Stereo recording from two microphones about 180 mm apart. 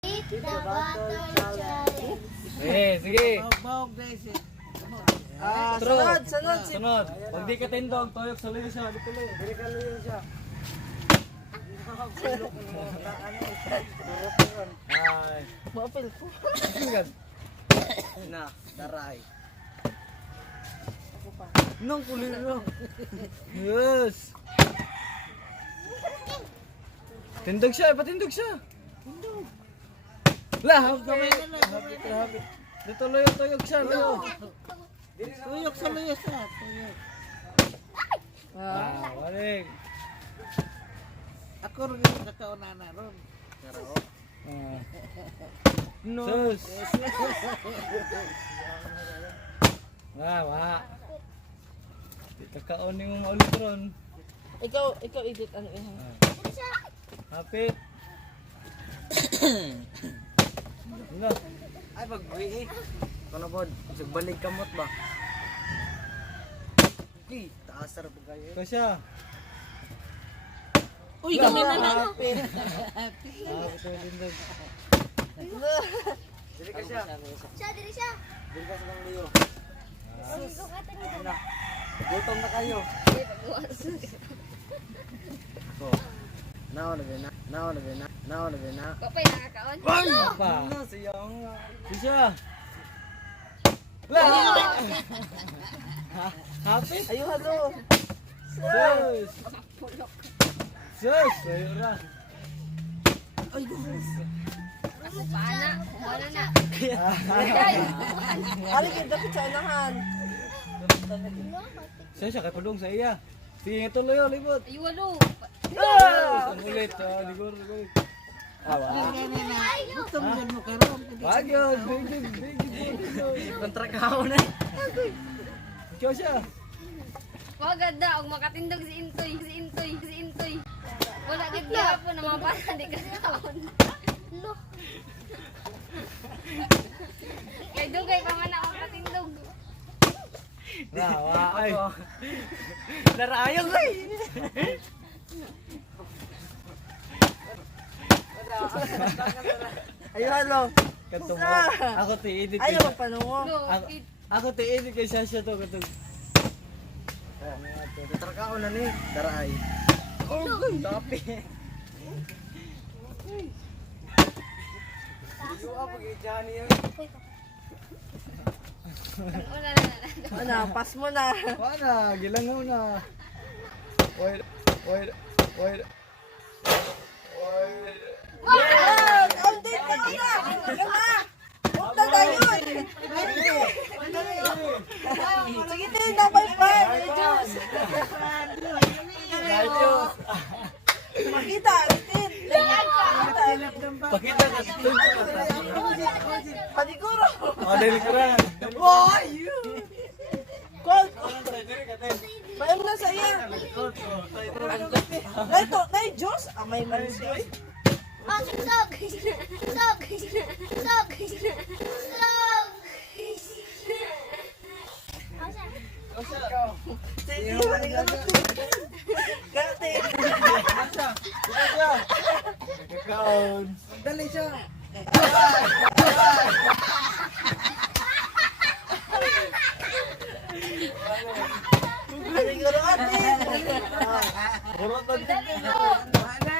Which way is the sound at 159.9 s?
10° left (ahead or behind).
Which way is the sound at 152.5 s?
10° left (ahead or behind).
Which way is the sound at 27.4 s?
55° left (ahead or behind).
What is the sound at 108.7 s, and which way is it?
A woman's voice, 25° left (ahead or behind).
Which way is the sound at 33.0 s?
60° left (ahead or behind).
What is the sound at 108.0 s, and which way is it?
Speech, 30° right (ahead or behind).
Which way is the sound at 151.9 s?
60° left (ahead or behind).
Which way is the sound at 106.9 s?
60° left (ahead or behind).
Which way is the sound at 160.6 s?
Centre (ahead or behind).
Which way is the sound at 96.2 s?
60° left (ahead or behind).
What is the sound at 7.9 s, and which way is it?
Speech, 25° left (ahead or behind).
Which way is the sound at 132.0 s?
55° right (ahead or behind).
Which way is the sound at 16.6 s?
30° right (ahead or behind).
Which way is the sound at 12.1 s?
15° left (ahead or behind).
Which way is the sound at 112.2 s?
60° left (ahead or behind).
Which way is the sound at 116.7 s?
55° left (ahead or behind).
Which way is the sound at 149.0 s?
60° left (ahead or behind).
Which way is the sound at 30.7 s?
60° left (ahead or behind).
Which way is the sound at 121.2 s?
60° left (ahead or behind).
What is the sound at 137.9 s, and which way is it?
A woman's voice, 55° right (ahead or behind).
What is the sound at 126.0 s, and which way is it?
Speech, 60° left (ahead or behind).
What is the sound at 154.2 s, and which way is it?
A man's voice, 60° left (ahead or behind).